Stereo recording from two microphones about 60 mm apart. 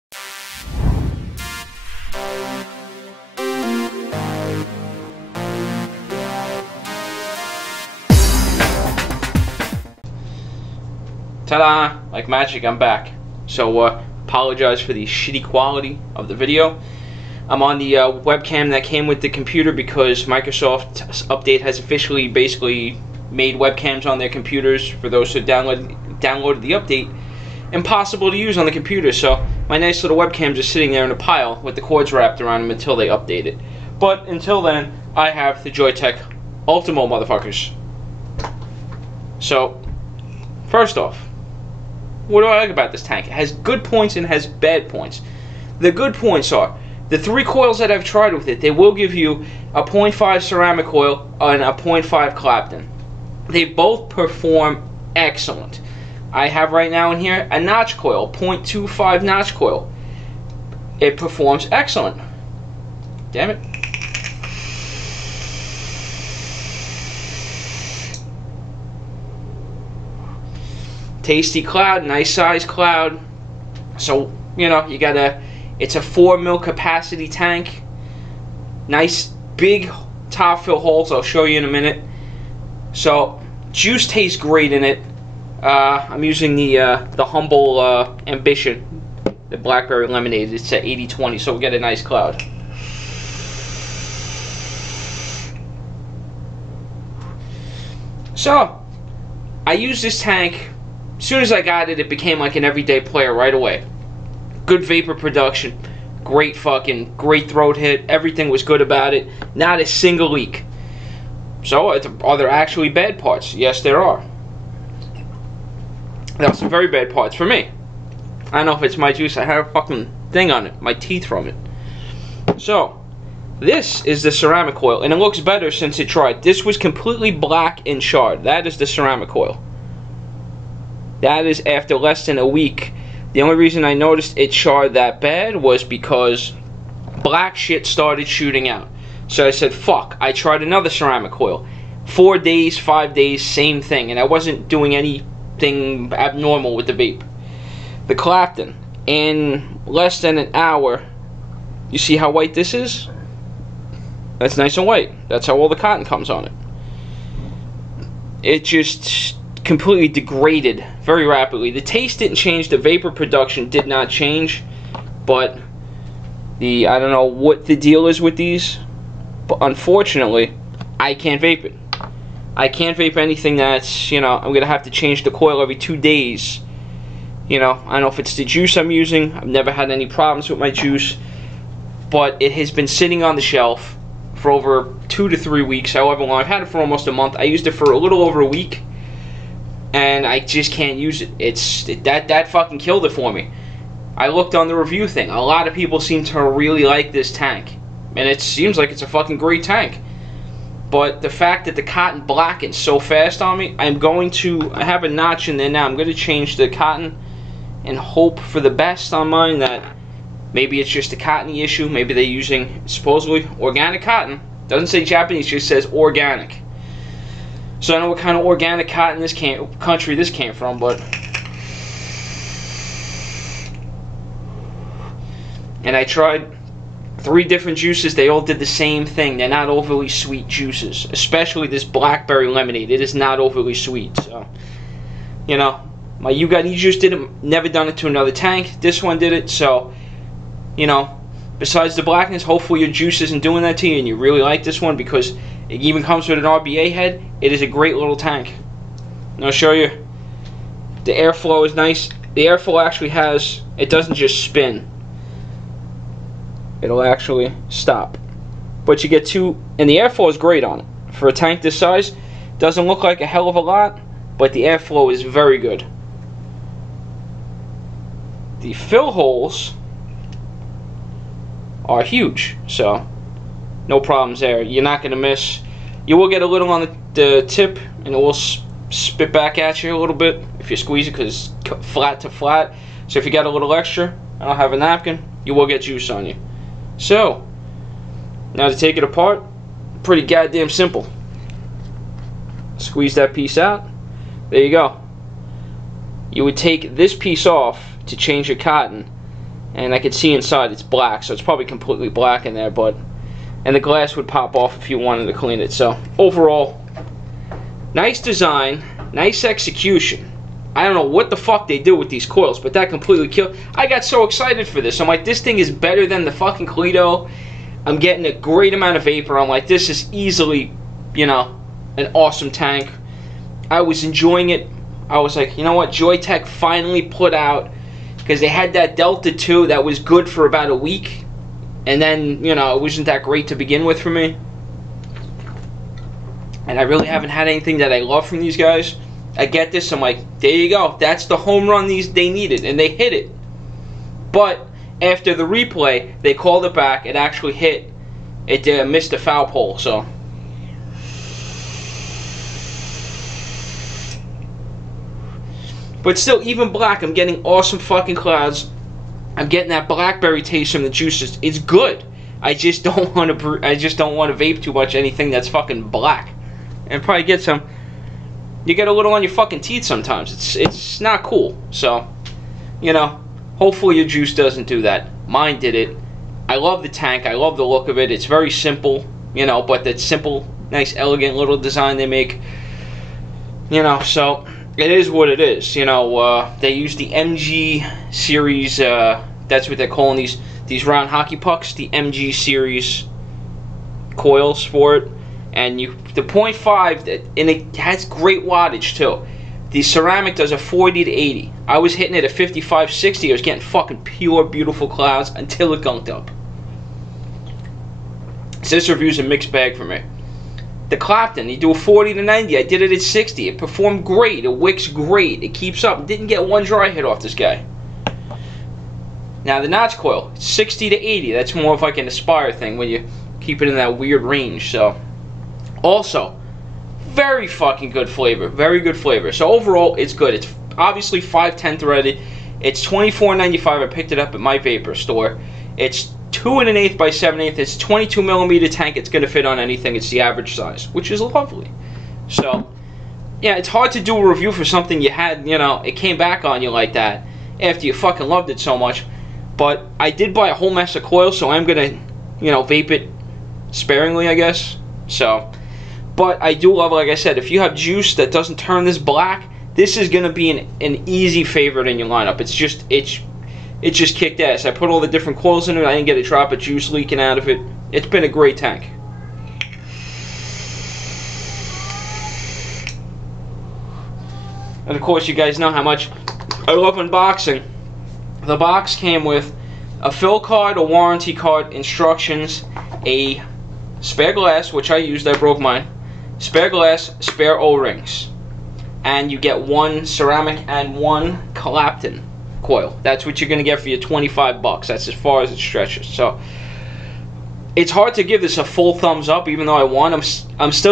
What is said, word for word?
Ta-da! Like magic, I'm back. So uh, apologize for the shitty quality of the video. I'm on the uh, webcam that came with the computer because Microsoft Update has officially basically made webcams on their computers, for those who download, downloaded the update, impossible to use on the computer. So my nice little webcams are sitting there in a pile with the cords wrapped around them until they update it. But until then, I have the Joytech Ultimo motherfuckers. So, first off, what do I like about this tank? It has good points and has bad points. The good points are, the three coils that I've tried with it, they will give you a point five ceramic coil and a point five Clapton. They both perform excellent. I have right now in here a notch coil, point two five notch coil. It performs excellent. Damn it. Tasty cloud, nice size cloud. So, you know, you got a, it's a four mil capacity tank. Nice big top fill holes, I'll show you in a minute. So, juice tastes great in it. Uh, I'm using the uh, the Humble uh, Ambition, the Blackberry Lemonade. It's at eighty twenty, so we get a nice cloud. So, I use this tank. As soon as I got it, it became like an everyday player right away. Good vapor production, great fucking, great throat hit, everything was good about it, not a single leak. So, are there actually bad parts? Yes, there are. There are some very bad parts for me. I don't know if it's my juice, I have a fucking thing on it, my teeth from it. So, this is the ceramic coil, and it looks better since it tried. This was completely black and charred. That is the ceramic coil. That is after less than a week. The only reason I noticed it charred that bad was because black shit started shooting out. So I said, fuck, I tried another ceramic coil. Four days, five days, same thing. And I wasn't doing anything abnormal with the vape. The Clapton, in less than an hour, you see how white this is? That's nice and white. That's how all the cotton comes on it. It just completely degraded very rapidly. The taste didn't change, the vapor production did not change, but the, I don't know what the deal is with these, but unfortunately, I can't vape it. I can't vape anything that's, you know, I'm going to have to change the coil every two days. You know, I don't know if it's the juice I'm using, I've never had any problems with my juice, but it has been sitting on the shelf for over two to three weeks, however long. I've had it for almost a month. I used it for a little over a week, and I just can't use it. It's it, that that fucking killed it for me. I looked on the review thing. A lot of people seem to really like this tank, and it seems like it's a fucking great tank. But the fact that the cotton blackens so fast on me, I'm going to. I have a notch in there now. I'm going to change the cotton and hope for the best on mine. That maybe it's just a cottony issue. Maybe they're using supposedly organic cotton. Doesn't say Japanese, just says organic. So I don't know what kind of organic cotton this came, country this came from, but... And I tried three different juices. They all did the same thing. They're not overly sweet juices. Especially this Blackberry Lemonade. It is not overly sweet. So, you know, my You Got E-Juice did it. Never done it to another tank. This one did it. So, you know, besides the blackness, hopefully your juice isn't doing that to you and you really like this one, because it even comes with an R B A head. It is a great little tank. And I'll show you. The airflow is nice. The airflow actually has, it doesn't just spin. It'll actually stop. But you get two, and the airflow is great on it. For a tank this size, doesn't look like a hell of a lot, but the airflow is very good. the fill holes are huge, so no problems there. You're not going to miss. You will get a little on the, the tip, and it will spit back at you a little bit if you squeeze it, because it's flat to flat. So if you got a little extra, I don't have a napkin, you will get juice on you. So now to take it apart, pretty goddamn simple. Squeeze that piece out. There you go. You would take this piece off to change your cotton, and I could see inside it's black, so it's probably completely black in there, but and the glass would pop off if you wanted to clean it. So overall, nice design, nice execution. I don't know what the fuck they do with these coils, but that completely killed. I got so excited for this. I'm like, this thing is better than the fucking Cleto. I'm getting a great amount of vapor. I'm like, this is easily, you know, an awesome tank. I was enjoying it. I was like, you know what, Joyetech finally put out, because they had that Delta two that was good for about a week, and then, you know, it wasn't that great to begin with for me. And I really haven't had anything that I love from these guys. I get this, I'm like, there you go. That's the home run these they needed, and they hit it. But after the replay, they called it back. It actually hit. It uh, missed a foul pole, so. But still, even black, I'm getting awesome fucking clouds. I'm getting that blackberry taste from the juices. It's good. I just don't want to. I just don't want to vape too much anything that's fucking black, and probably get some. You get a little on your fucking teeth sometimes. It's it's not cool. So, you know, hopefully your juice doesn't do that. Mine did it. I love the tank. I love the look of it. It's very simple, you know, but that simple, nice, elegant little design they make. You know, so it is what it is. You know, uh, they use the M G series. Uh, that's what they're calling these these round hockey pucks. The M G series coils for it. And you, the point five, and it has great wattage too. The ceramic does a forty to eighty. I was hitting it at fifty-five, sixty. I was getting fucking pure, beautiful clouds until it gunked up. So this review's a mixed bag for me. The Clapton, you do a forty to ninety. I did it at sixty. It performed great. It wicks great. It keeps up. Didn't get one dry hit off this guy. Now the notch coil, sixty to eighty. That's more of like an Aspire thing when you keep it in that weird range. So. Also, very fucking good flavor. Very good flavor. So overall, it's good. It's obviously five ten threaded. It's twenty-four ninety-five. I picked it up at my vapor store. It's two and an eighth by seven eighths. It's twenty-two millimeter tank. It's going to fit on anything. It's the average size, which is lovely. So, yeah, it's hard to do a review for something you had, you know, it came back on you like that after you fucking loved it so much. But I did buy a whole mess of coils, so I'm going to, you know, vape it sparingly, I guess. So. But I do love, like I said, if you have juice that doesn't turn this black, this is going to be an, an easy favorite in your lineup. It's just, it's, it just kicked ass. I put all the different coils in it. I didn't get a drop of juice leaking out of it. It's been a great tank. And of course, you guys know how much I love unboxing. The box came with a fill card, a warranty card, instructions, a spare glass, which I used. I broke mine. Spare glass, spare O-rings, and you get one ceramic and one Clapton coil. That's what you're gonna get for your twenty-five bucks. That's as far as it stretches. So it's hard to give this a full thumbs up, even though I won. I'm I'm still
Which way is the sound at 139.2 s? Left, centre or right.
Centre.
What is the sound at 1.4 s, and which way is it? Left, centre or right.
Music, centre.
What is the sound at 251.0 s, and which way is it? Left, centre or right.
Speech, centre.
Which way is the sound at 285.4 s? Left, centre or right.
Centre.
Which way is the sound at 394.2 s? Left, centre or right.
Centre.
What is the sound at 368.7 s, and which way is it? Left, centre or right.
Speech, centre.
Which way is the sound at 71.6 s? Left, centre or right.
Centre.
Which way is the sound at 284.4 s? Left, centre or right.
Right.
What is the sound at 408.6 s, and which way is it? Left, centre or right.
Speech, centre.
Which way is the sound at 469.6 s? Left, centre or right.
Centre.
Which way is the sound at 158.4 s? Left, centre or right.
Centre.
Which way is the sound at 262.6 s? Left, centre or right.
Centre.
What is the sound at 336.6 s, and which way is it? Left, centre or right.
Speech, centre.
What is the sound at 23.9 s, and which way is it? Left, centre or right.
Speech, centre.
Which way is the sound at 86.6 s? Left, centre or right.
Left.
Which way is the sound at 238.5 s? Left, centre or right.
Centre.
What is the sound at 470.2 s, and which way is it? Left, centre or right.
Vehicle, centre.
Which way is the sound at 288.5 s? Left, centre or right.
Centre.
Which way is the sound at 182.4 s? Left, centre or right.
Centre.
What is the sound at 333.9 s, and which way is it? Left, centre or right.
Speech, centre.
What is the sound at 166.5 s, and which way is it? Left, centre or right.
Speech, centre.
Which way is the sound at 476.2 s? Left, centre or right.
Centre.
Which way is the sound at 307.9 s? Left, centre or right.
Centre.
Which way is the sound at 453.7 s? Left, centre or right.
Centre.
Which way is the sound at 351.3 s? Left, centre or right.
Centre.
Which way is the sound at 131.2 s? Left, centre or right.
Centre.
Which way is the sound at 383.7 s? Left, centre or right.
Centre.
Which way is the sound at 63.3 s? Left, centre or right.
Centre.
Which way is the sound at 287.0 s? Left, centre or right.
Centre.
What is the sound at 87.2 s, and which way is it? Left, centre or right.
Speech, centre.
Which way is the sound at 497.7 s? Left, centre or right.
Centre.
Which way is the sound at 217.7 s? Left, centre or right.
Centre.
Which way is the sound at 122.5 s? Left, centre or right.
Centre.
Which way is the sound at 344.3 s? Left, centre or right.
Centre.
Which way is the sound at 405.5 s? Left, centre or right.
Centre.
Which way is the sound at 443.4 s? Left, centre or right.
Centre.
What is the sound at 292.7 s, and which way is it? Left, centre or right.
Speech, centre.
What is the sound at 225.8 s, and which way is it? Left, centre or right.
Speech, centre.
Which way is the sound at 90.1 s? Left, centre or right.
Centre.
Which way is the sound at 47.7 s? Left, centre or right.
Centre.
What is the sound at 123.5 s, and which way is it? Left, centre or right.
Speech, centre.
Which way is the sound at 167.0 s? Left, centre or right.
Centre.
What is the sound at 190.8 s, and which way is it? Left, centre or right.
Speech, centre.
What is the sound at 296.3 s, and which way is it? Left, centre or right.
Speech, centre.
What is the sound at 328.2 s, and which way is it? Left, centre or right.
Speech, centre.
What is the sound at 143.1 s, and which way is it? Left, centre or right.
Speech, centre.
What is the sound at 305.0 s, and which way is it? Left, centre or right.
Speech, centre.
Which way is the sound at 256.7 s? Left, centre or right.
Centre.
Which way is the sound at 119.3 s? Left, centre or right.
Centre.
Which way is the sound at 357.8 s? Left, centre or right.
Centre.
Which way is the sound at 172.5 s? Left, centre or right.
Centre.